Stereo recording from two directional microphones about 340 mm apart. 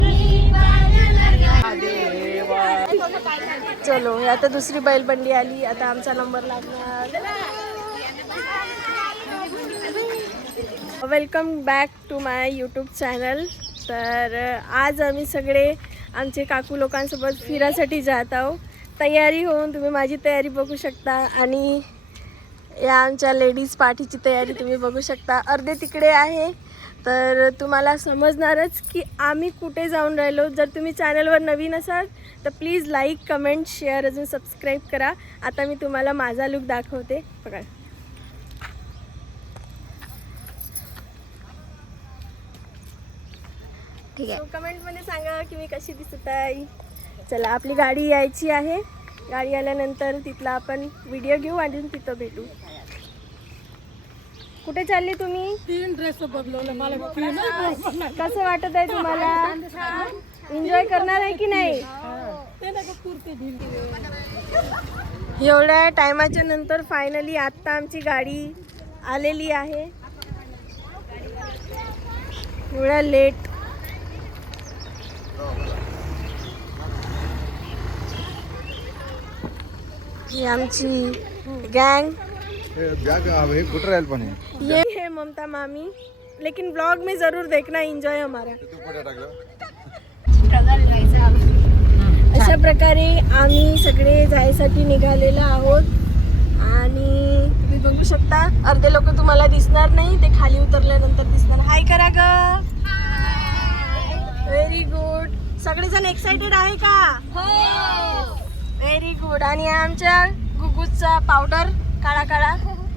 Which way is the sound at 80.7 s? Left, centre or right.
Centre.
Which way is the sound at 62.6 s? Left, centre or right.
Right.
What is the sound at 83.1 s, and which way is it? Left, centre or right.
Speech, left.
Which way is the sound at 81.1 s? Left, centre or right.
Right.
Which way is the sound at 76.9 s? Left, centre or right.
Centre.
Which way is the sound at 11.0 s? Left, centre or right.
Centre.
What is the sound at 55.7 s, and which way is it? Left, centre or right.
Speech, right.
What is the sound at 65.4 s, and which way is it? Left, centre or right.
Speech, centre.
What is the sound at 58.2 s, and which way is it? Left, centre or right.
Speech, centre.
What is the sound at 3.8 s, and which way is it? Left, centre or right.
A woman's voice, centre.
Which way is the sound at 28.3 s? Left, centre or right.
Centre.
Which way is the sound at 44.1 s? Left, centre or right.
Centre.